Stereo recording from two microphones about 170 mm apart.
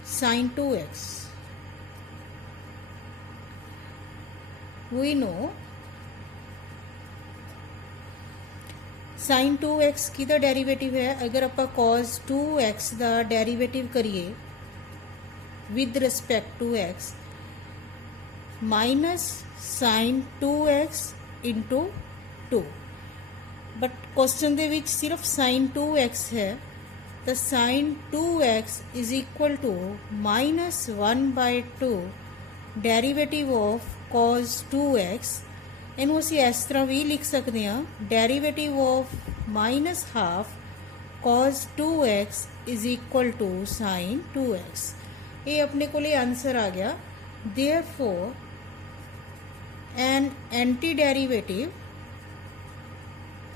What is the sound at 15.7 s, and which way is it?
A woman's voice, 60° left (ahead or behind).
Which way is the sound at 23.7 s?
40° left (ahead or behind).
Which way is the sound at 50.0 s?
60° left (ahead or behind).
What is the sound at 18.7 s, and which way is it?
A woman's voice, 45° left (ahead or behind).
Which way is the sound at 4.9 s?
60° left (ahead or behind).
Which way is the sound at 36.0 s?
50° left (ahead or behind).